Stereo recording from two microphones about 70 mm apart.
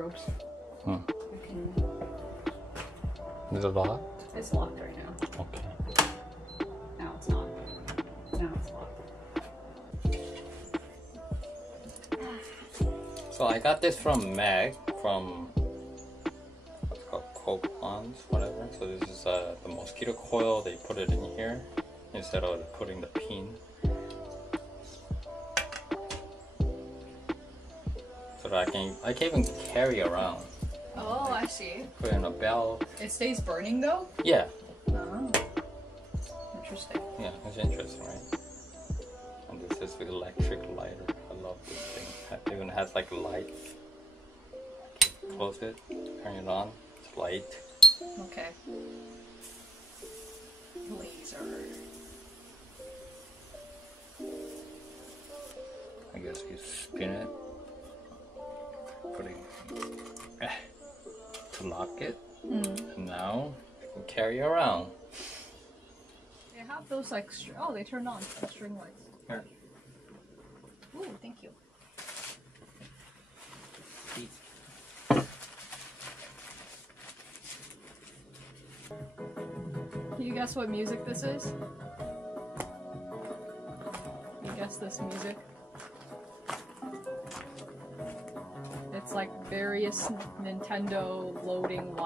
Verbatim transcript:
ropes. Hmm. Okay. Is it locked? It's locked right now. Okay. Now it's not. Now it's locked. So I got this from Meg from what's it called, Coupons, whatever. So this is uh, the mosquito coil. They put it in here instead of putting the pin. So that I can I can even carry around. Oh, like, I see. Put it in a belt. It stays burning though? Yeah. Oh. Interesting. Yeah, it's interesting, right? And this is the electric lighter. I love this thing. It even has like a light. Close it, turn it on, it's light. Okay. Laser. I guess you spin it. Putting eh, to lock it. Mm. And now you can carry around. They have those like string. Oh, they turn on the string lights. Here. Ooh, thank you. Can you guess what music this is? Can you guess this music? It's like various Nintendo loading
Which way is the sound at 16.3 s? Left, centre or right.
Centre.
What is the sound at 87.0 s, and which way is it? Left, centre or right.
Music, centre.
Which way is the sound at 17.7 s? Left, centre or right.
Centre.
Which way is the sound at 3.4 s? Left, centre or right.
Centre.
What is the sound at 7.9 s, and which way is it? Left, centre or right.
Power windows, centre.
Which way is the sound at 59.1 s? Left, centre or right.
Centre.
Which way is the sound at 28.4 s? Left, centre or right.
Centre.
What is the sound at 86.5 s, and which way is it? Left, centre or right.
Music, centre.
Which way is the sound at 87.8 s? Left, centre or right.
Centre.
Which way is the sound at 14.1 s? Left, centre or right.
Centre.